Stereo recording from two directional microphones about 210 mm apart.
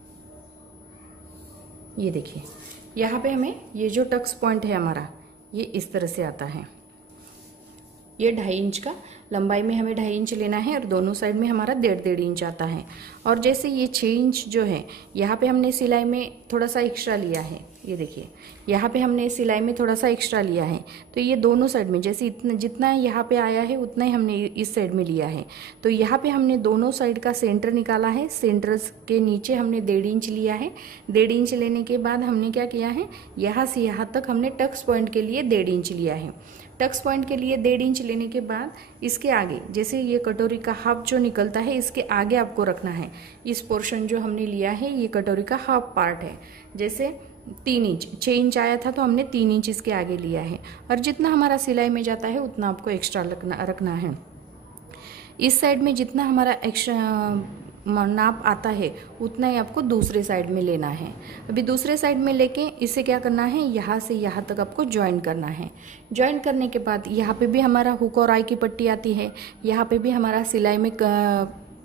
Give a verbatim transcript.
ये देखिए यहाँ पे हमें ये जो टक्स पॉइंट है हमारा ये इस तरह से आता है। ये ढाई इंच का, लंबाई में हमें ढाई इंच लेना है और दोनों साइड में हमारा डेढ़ डेढ़ इंच आता है। और जैसे ये छः इंच जो है यहाँ पे हमने सिलाई में थोड़ा सा एक्स्ट्रा लिया है, ये देखिए यहाँ पे हमने सिलाई में थोड़ा सा एक्स्ट्रा लिया है, तो ये दोनों साइड में जैसे इतना जितना यहाँ पे आया है उतना ही हमने इस साइड में लिया है। तो यहाँ पे हमने दोनों साइड का सेंटर निकाला है, सेंटर के नीचे हमने डेढ़ इंच लिया है। डेढ़ इंच लेने के बाद हमने क्या किया है, यहाँ से यहाँ तक हमने टक्स पॉइंट के लिए डेढ़ इंच लिया है। टक्स पॉइंट के लिए डेढ़ इंच लेने के बाद इसके आगे जैसे ये कटोरी का हाफ जो निकलता है इसके आगे आपको रखना है। इस पोर्शन जो हमने लिया है ये कटोरी का हाफ पार्ट है, जैसे तीन इंच छः इंच आया था तो हमने तीन इंच इसके आगे लिया है और जितना हमारा सिलाई में जाता है उतना आपको एक्स्ट्रा रखना रखना है। इस साइड में जितना हमारा एक्स्ट्रा नाप आता है उतना ही आपको दूसरे साइड में लेना है। अभी दूसरे साइड में लेके इसे क्या करना है, यहाँ से यहाँ तक आपको ज्वाइन करना है। ज्वाइन करने के बाद यहाँ पे भी हमारा हुक और आई की पट्टी आती है, यहाँ पे भी हमारा सिलाई में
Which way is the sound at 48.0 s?
50° right (ahead or behind).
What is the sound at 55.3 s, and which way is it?
A woman's voice, 45° right (ahead or behind).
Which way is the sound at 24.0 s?
50° right (ahead or behind).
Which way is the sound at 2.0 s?
45° right (ahead or behind).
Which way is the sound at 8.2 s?
35° right (ahead or behind).